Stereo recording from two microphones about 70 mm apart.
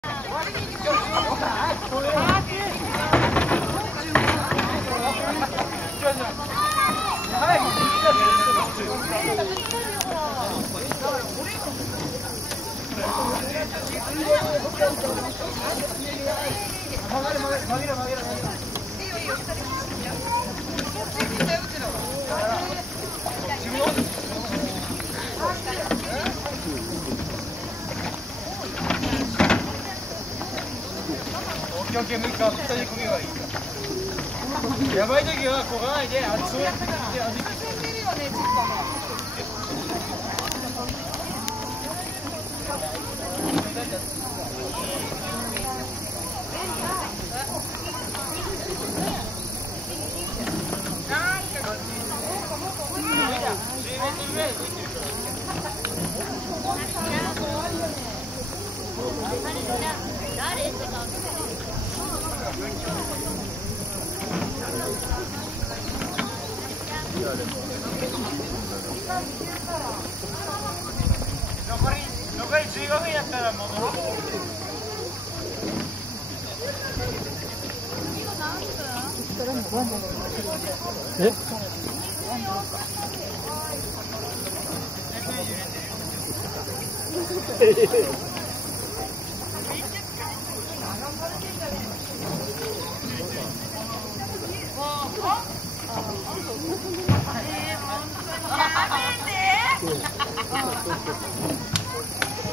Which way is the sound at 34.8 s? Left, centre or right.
Centre.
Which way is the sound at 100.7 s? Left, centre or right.
Right.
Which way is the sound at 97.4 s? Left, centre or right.
Centre.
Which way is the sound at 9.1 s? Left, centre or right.
Centre.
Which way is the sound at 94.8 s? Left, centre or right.
Right.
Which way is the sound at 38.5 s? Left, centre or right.
Right.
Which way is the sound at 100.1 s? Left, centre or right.
Centre.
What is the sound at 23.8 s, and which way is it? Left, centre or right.
Vehicle, centre.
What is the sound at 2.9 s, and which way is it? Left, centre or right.
Vehicle, centre.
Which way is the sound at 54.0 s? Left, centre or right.
Centre.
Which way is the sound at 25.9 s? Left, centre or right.
Centre.